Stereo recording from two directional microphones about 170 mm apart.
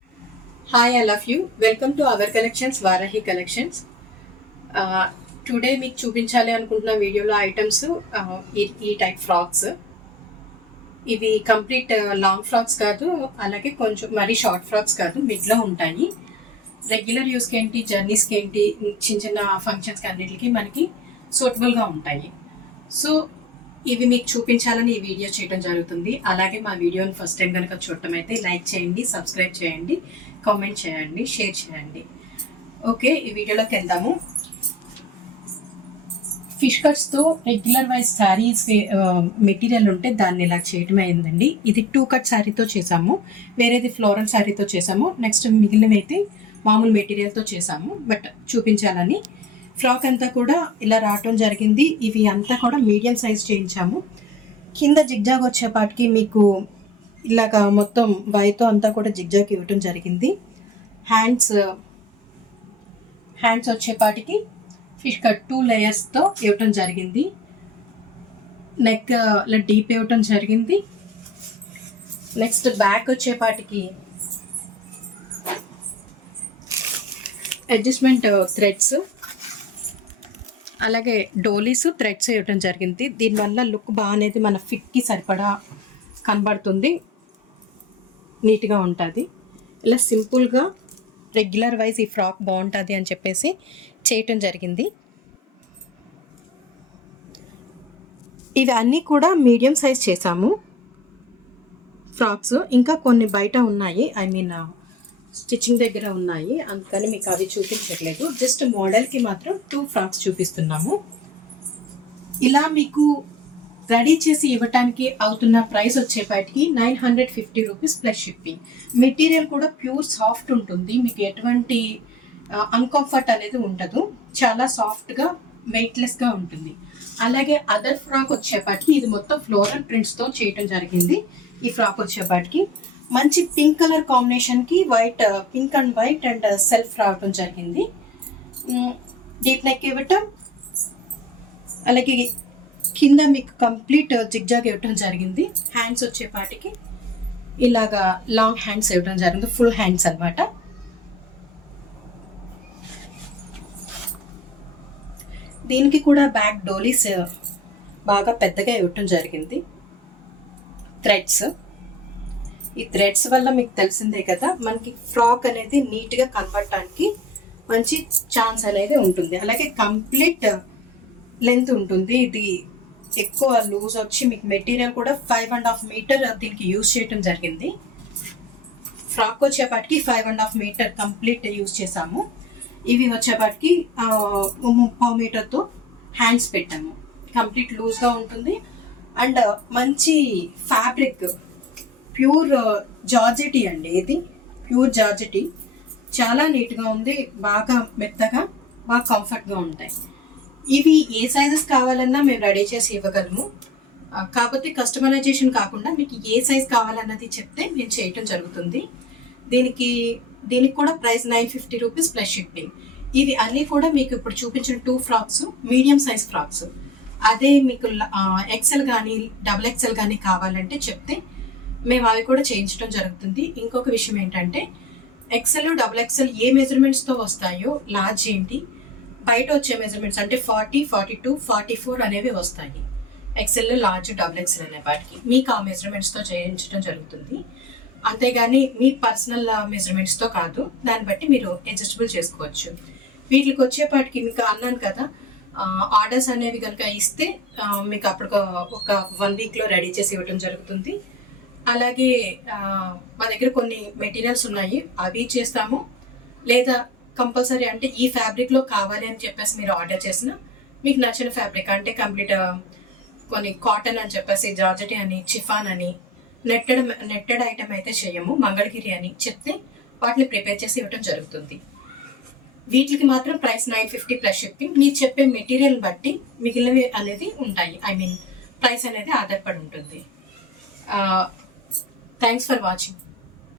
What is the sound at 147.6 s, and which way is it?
A woman's voice, 15° right (ahead or behind).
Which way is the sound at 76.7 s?
20° right (ahead or behind).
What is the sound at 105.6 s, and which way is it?
A woman's voice, 55° right (ahead or behind).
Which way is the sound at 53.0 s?
30° right (ahead or behind).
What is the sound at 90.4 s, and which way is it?
Speech, 35° right (ahead or behind).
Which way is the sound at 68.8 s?
80° right.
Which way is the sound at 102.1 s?
15° right (ahead or behind).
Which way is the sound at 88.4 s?
40° right (ahead or behind).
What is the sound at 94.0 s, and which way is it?
A woman's voice, 50° right (ahead or behind).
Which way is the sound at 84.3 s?
45° right (ahead or behind).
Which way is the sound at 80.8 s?
80° right.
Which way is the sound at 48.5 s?
60° right (ahead or behind).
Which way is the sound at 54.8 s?
20° right (ahead or behind).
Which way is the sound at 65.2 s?
45° right (ahead or behind).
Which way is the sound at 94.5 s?
60° right (ahead or behind).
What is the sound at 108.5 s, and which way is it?
A woman's voice, 50° right (ahead or behind).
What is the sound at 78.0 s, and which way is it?
A woman's voice, 70° right (ahead or behind).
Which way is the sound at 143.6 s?
50° right (ahead or behind).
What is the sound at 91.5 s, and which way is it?
Speech, 55° right (ahead or behind).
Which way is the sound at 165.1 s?
15° right (ahead or behind).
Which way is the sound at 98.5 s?
15° right (ahead or behind).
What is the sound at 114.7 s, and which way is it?
Speech, 5° left (ahead or behind).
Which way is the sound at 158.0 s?
25° right (ahead or behind).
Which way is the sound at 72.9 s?
20° right (ahead or behind).